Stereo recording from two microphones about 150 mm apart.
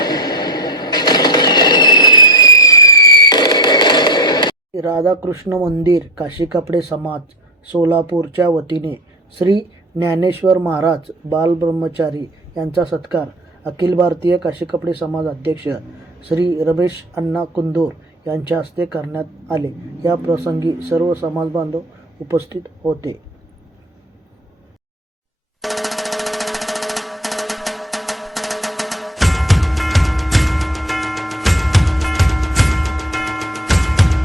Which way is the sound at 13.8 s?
15° right (ahead or behind).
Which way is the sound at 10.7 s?
20° right (ahead or behind).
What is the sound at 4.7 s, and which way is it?
Speech, 20° right (ahead or behind).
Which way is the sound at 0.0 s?
25° left (ahead or behind).